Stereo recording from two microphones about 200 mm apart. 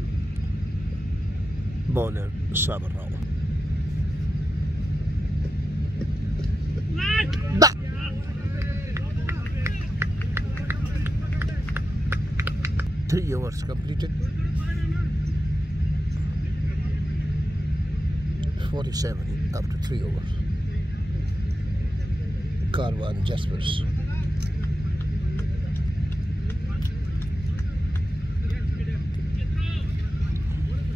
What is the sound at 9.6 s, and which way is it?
Run, 10° right (ahead or behind).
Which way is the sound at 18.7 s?
20° right (ahead or behind).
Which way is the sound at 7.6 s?
20° right (ahead or behind).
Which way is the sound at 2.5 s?
10° right (ahead or behind).